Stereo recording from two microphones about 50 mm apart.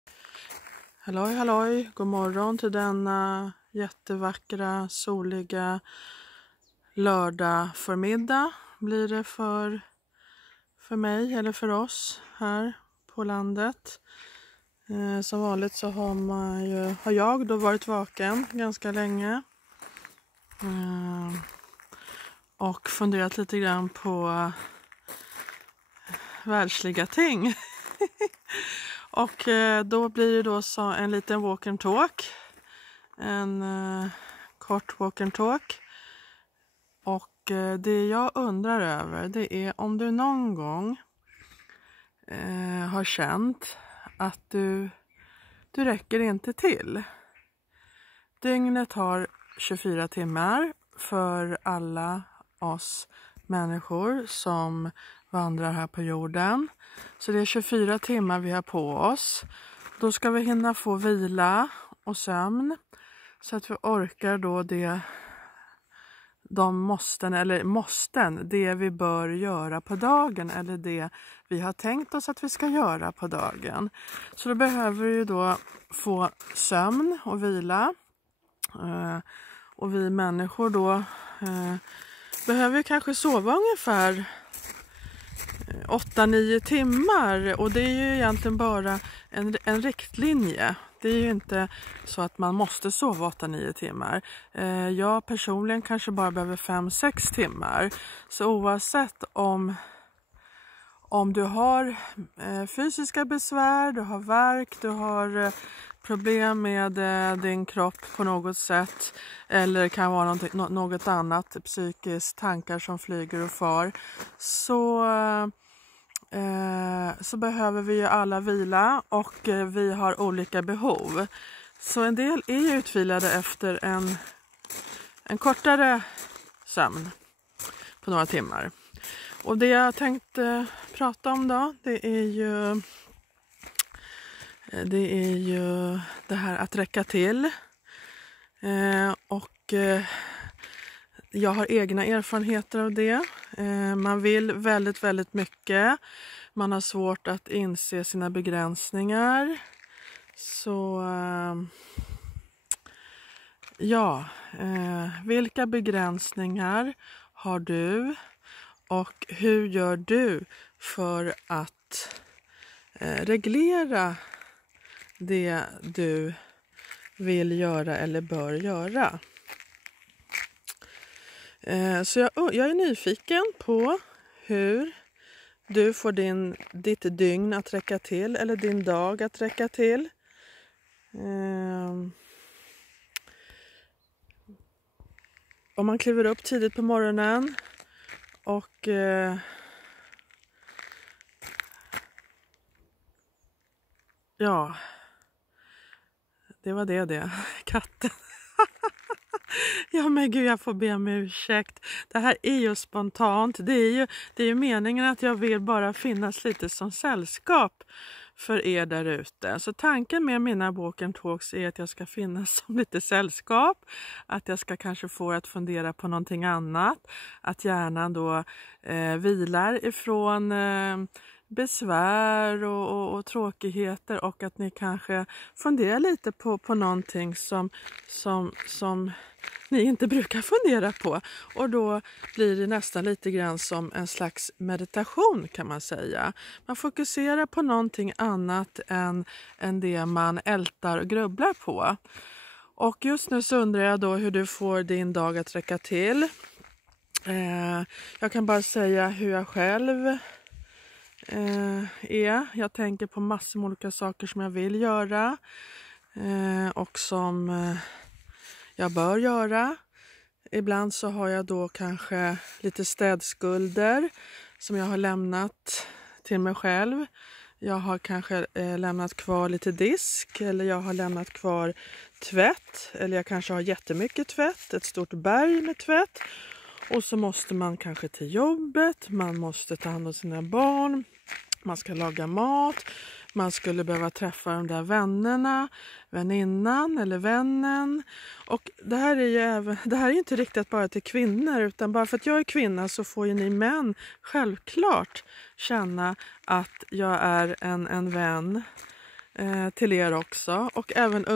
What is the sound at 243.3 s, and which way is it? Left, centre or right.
Speech, centre.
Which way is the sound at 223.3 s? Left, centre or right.
Left.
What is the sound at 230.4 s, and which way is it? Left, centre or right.
Speech, centre.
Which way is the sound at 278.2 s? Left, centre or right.
Left.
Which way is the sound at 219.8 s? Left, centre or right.
Left.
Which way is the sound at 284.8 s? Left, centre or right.
Left.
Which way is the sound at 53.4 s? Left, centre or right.
Left.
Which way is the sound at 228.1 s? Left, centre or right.
Left.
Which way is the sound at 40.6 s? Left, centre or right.
Left.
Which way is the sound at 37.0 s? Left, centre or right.
Left.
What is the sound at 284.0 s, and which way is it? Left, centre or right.
Speech, left.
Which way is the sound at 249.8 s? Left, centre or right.
Centre.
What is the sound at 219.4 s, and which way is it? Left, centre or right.
Speech, left.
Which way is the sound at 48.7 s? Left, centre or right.
Left.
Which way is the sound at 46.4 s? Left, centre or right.
Left.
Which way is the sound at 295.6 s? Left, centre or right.
Left.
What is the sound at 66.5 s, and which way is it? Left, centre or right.
Speech, left.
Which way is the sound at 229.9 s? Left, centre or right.
Left.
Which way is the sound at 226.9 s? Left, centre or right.
Left.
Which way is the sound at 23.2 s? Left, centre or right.
Centre.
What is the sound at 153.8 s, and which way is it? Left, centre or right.
Speech, centre.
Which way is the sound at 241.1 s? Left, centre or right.
Left.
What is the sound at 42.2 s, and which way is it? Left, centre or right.
Speech, left.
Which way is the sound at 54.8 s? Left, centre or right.
Centre.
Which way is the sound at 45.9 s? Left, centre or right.
Left.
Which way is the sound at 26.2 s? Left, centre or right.
Left.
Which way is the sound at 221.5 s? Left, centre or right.
Left.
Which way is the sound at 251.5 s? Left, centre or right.
Centre.